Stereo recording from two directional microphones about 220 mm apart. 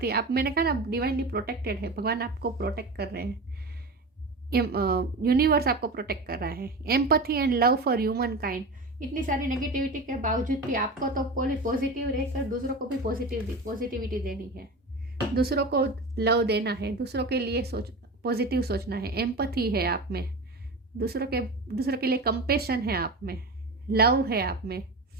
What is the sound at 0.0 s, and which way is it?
A woman's voice, 45° right (ahead or behind).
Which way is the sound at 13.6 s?
40° right (ahead or behind).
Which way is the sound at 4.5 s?
45° right (ahead or behind).